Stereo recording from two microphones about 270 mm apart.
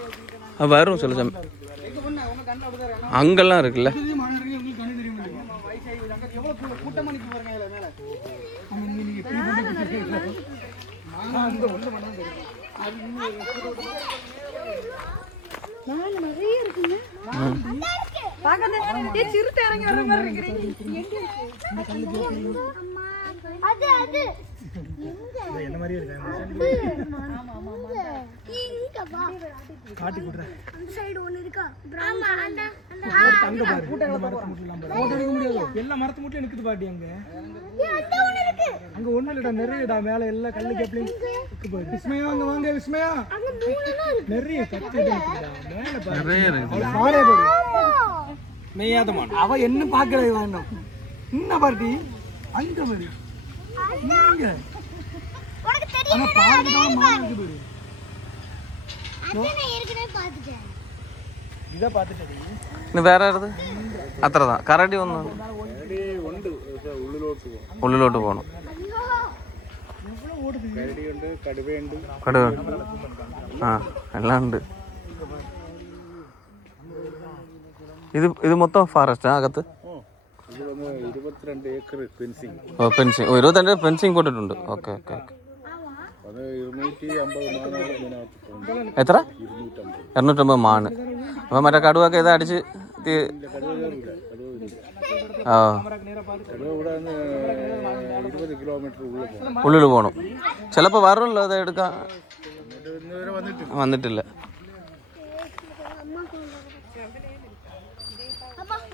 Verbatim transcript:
வரும் சில சமயம் அங்கெல்லாம் இருக்குல்ல. எல்லா மரத்து மூட்டையும் நிக்குது பாட்டி. அங்க அங்க ஒண்ணு இல்லடா, நிறையடா மேல எல்லா கல்லு கேப்லயும் இருக்கு பாரு. விஸ்மயா அங்க வாங்க, விஸ்மயா நிறைய கத்தி இருக்குடா மேல பாரு, நிறைய இருக்கு பாரு பாரு. மேயாதமா அவ என்ன பாக்கற வேணும் என்ன பாட்டி அங்க பாரு இங்க உனக்கு தெரியுமா பாருடா மான் இருக்கு பாரு. அண்ணே ஏற்கனவே பாத்துட்டேன், இத பாத்துட்டடி. இன்ன வேற யாரது അത്രതാ കരടി ഒന്ന് ഉള്ളിലോട്ട് പോകണം. കടുവ ആ എല്ലാം ഉണ്ട്. ഇത് ഇത് മൊത്തം ഫോറസ്റ്റാ അകത്ത്? ഇരുപത്തിരണ്ട് ഏക്കർ ഫെൻസിങ്. ഓ ഫെൻസിങ്, ഓ ഇരുപത്തിരണ്ട് ഫെൻസിങ് കൊണ്ടിട്ടുണ്ട്. Okay okay okay. എത്ര? ഇരുന്നൂറ്റമ്പത് മാണ്. അപ്പം മറ്റേ കടുവൊക്കെ ഇതാ അടിച്ച് ആ ഉള്ളിൽ പോകണം. ചിലപ്പോൾ വരണല്ലോ അത് എടുക്കാൻ വന്നിട്ടില്ല.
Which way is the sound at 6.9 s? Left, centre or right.
Left.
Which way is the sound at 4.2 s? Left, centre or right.
Left.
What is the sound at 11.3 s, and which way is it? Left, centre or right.
Chatter, left.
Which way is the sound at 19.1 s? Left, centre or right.
Left.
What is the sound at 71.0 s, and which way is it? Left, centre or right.
Speech, right.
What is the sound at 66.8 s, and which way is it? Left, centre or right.
Speech, centre.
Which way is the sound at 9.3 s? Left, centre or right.
Left.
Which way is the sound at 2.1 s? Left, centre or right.
Left.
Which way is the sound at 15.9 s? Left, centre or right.
Left.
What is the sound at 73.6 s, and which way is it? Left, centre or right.
Speech, centre.